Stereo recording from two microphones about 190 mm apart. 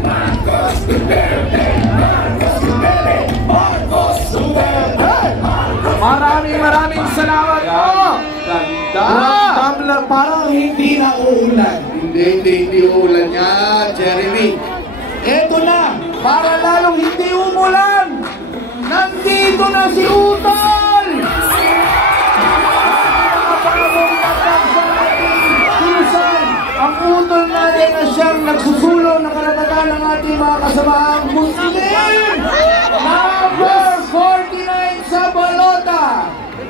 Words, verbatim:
Marcos Duterte! Marcos Duterte! Marcos Duterte! Maraming maraming salamat po! Ganda! Ramdam parang hindi na uulan. Hindi, hindi, hindi uulan yan, Jeremy. Eto na, para lalong hindi umulan. Nandito na si Utol! Ang utol natin na siyang nagsusulong ng karapatan ng ating mga kasamahang Muslim! Number forty-nine sa balota!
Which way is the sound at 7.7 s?
10° right (ahead or behind).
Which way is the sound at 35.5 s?
25° left (ahead or behind).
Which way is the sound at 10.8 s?
40° left (ahead or behind).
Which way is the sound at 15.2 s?
45° left (ahead or behind).